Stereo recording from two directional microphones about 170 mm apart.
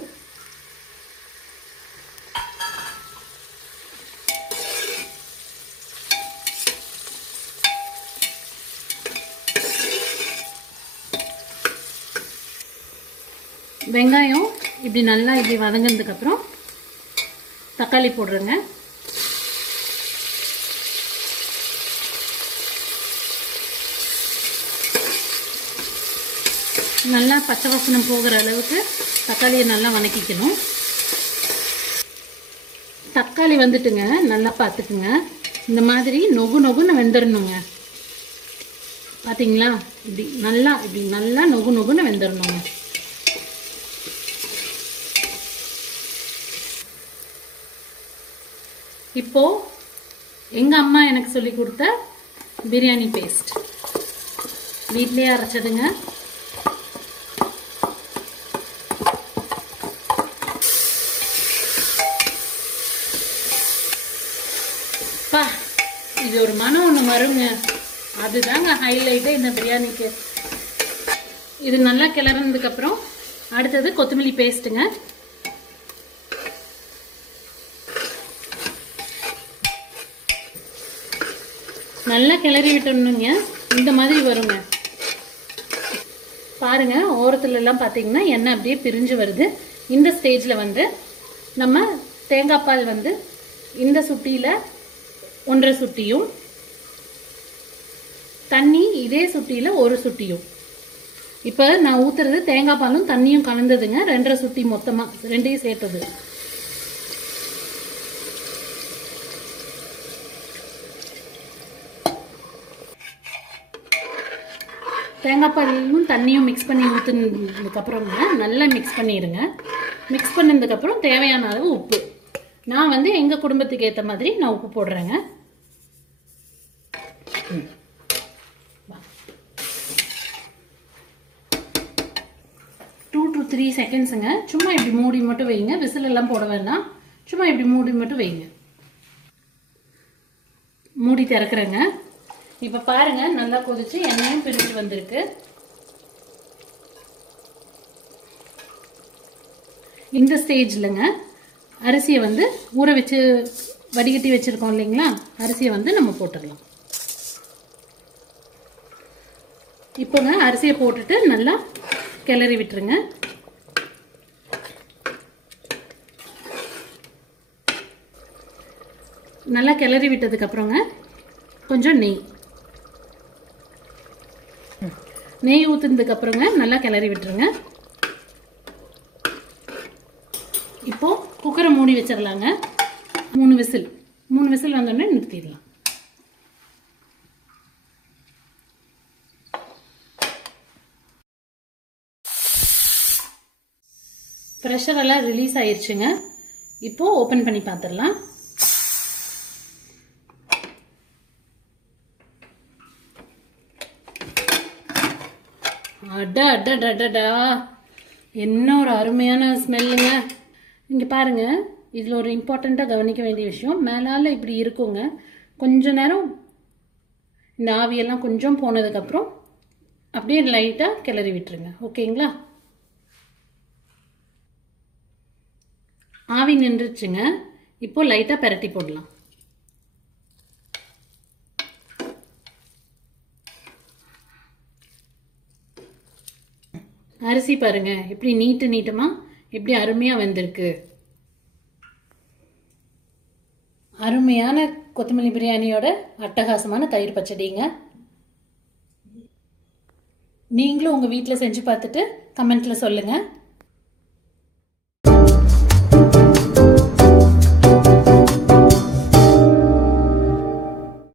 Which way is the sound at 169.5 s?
85° right.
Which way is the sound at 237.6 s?
50° right (ahead or behind).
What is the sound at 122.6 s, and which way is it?
A woman's voice, 55° right (ahead or behind).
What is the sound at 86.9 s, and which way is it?
Speech, 50° right (ahead or behind).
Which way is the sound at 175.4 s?
70° right (ahead or behind).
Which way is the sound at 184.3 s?
55° right (ahead or behind).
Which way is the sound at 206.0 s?
35° right (ahead or behind).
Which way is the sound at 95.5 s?
60° right (ahead or behind).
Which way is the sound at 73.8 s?
90° left.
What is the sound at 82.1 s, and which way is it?
Speech, 50° right (ahead or behind).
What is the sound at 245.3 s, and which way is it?
A woman's voice, 35° left (ahead or behind).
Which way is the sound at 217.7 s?
45° right (ahead or behind).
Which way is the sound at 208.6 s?
40° right (ahead or behind).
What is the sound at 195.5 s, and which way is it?
A woman's voice, 40° right (ahead or behind).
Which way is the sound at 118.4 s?
55° right (ahead or behind).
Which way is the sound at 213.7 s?
45° right (ahead or behind).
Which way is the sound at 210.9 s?
40° right (ahead or behind).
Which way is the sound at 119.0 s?
50° right (ahead or behind).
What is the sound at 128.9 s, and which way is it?
Dog, 45° right (ahead or behind).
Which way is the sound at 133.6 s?
60° right (ahead or behind).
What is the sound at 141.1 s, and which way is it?
A woman's voice, 70° right (ahead or behind).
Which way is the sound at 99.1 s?
60° right (ahead or behind).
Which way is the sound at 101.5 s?
55° right (ahead or behind).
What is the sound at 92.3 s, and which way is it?
Speech, 50° right (ahead or behind).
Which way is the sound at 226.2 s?
50° right (ahead or behind).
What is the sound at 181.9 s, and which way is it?
A woman's voice, 55° right (ahead or behind).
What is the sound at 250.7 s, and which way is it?
A woman's voice, 35° left (ahead or behind).